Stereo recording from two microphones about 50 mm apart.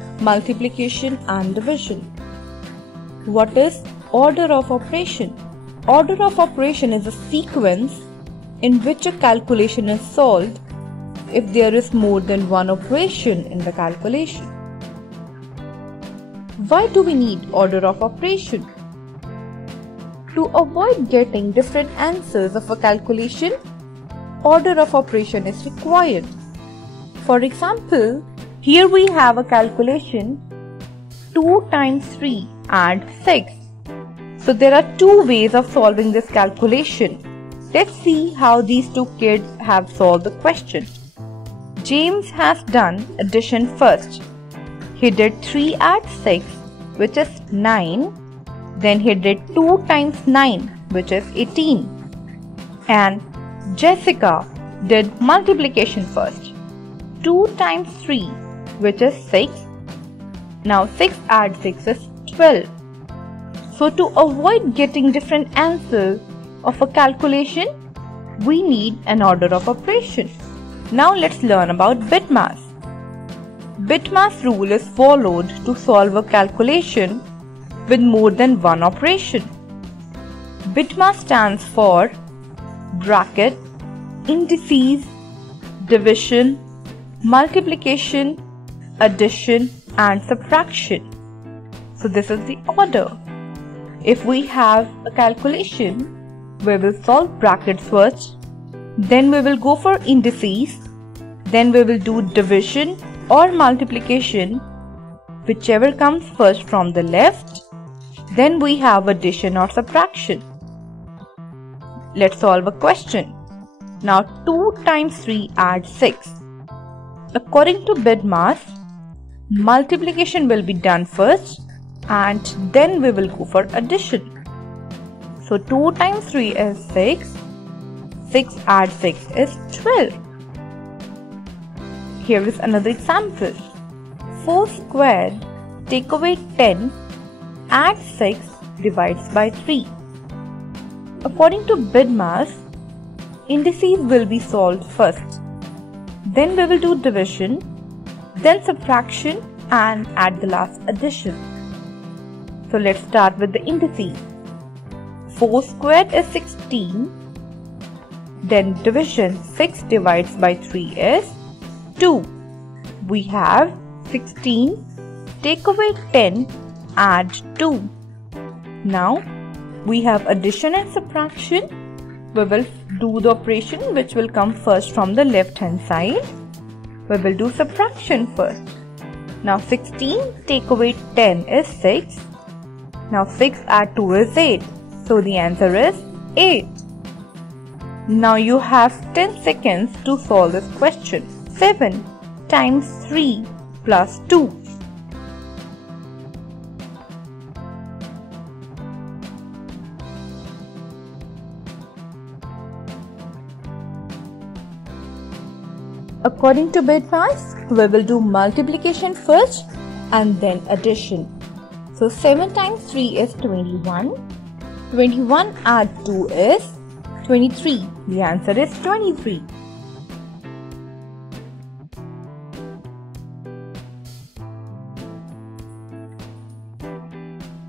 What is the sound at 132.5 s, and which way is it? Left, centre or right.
A woman's voice, centre.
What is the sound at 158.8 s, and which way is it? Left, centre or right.
Speech, left.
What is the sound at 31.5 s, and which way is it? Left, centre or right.
A woman's voice, left.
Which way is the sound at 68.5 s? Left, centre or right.
Left.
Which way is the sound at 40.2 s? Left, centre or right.
Left.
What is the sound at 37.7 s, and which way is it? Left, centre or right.
Speech, left.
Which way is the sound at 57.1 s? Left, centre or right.
Left.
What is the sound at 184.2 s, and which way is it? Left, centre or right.
A woman's voice, left.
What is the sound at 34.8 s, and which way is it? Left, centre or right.
Speech, centre.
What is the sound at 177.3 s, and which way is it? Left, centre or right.
A woman's voice, left.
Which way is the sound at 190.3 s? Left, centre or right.
Left.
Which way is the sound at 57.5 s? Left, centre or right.
Centre.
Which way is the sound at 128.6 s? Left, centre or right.
Left.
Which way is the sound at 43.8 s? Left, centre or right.
Centre.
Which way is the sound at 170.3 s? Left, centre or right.
Left.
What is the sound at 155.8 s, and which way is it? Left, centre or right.
Speech, left.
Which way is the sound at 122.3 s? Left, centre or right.
Centre.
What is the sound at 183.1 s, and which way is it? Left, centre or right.
A woman's voice, left.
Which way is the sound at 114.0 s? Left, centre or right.
Centre.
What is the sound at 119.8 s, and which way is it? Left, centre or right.
A woman's voice, centre.